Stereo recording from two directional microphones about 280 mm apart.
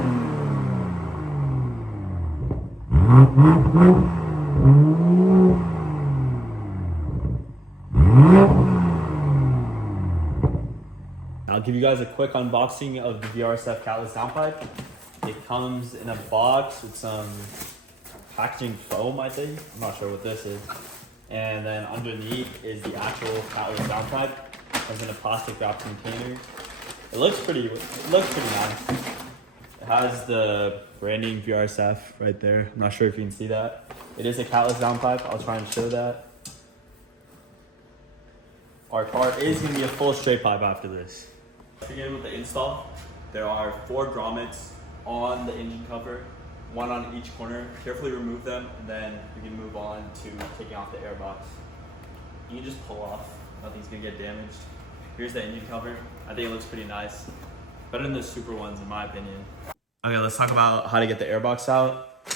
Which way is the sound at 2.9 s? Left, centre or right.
Centre.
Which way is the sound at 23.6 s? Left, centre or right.
Right.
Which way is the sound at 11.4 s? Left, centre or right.
Right.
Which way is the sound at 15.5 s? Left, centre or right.
Centre.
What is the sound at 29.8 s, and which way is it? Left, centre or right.
Speech, right.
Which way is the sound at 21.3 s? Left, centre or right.
Right.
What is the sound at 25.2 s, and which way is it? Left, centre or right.
Speech, right.